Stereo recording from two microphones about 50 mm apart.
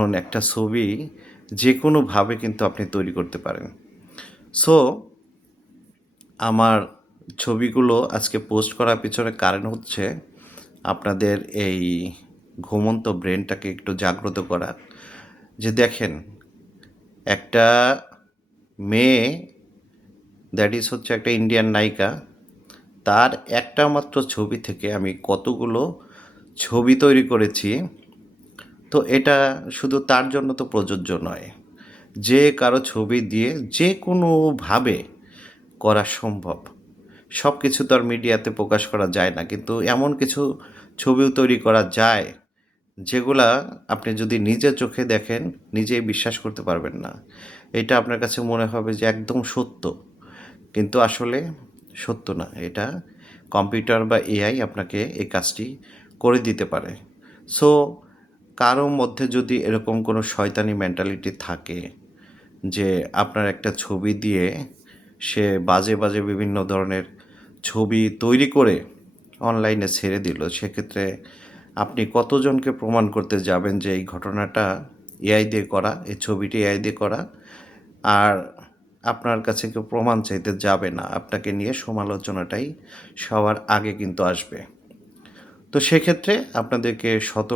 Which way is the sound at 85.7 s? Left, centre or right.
Left.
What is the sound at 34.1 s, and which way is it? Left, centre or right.
Speech, left.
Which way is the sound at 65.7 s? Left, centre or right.
Left.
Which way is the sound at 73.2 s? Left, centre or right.
Left.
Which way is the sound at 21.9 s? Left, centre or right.
Left.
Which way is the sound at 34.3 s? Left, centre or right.
Left.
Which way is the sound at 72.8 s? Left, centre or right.
Left.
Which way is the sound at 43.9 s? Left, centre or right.
Left.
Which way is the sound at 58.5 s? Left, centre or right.
Centre.